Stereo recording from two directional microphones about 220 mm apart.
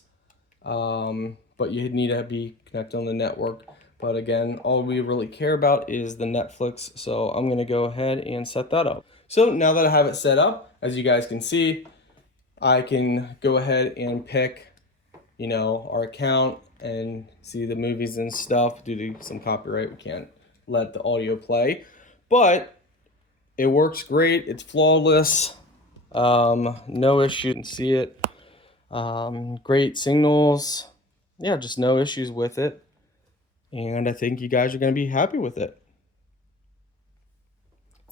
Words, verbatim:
um, but you need to be connected on the network. But again, all we really care about is the Netflix, so I'm gonna go ahead and set that up. So now that I have it set up, as you guys can see, I can go ahead and pick, you know, our account and see the movies and stuff. Due to some copyright, we can't let the audio play, but it works great. It's flawless, um, no issue. You can see it. Um, great signals. Yeah, just no issues with it. And I think you guys are going to be happy with it.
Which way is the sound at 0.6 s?
50° left (ahead or behind).